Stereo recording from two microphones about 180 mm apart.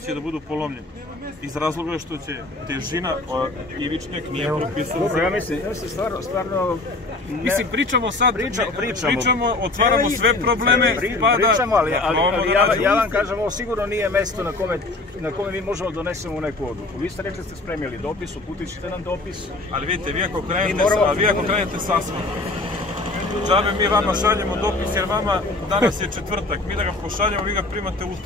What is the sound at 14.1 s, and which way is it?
Speech, 10° right (ahead or behind).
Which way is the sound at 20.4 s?
45° right (ahead or behind).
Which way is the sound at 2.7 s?
20° right (ahead or behind).